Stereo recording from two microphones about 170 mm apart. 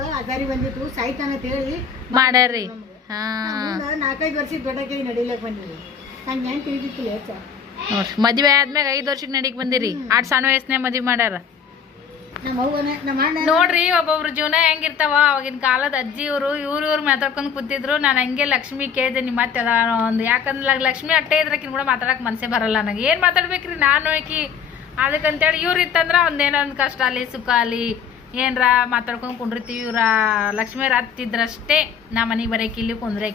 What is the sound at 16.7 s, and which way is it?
A woman's voice, 5° right (ahead or behind).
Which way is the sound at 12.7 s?
65° right (ahead or behind).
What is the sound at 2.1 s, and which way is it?
A woman's voice, 20° right (ahead or behind).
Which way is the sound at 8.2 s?
25° right (ahead or behind).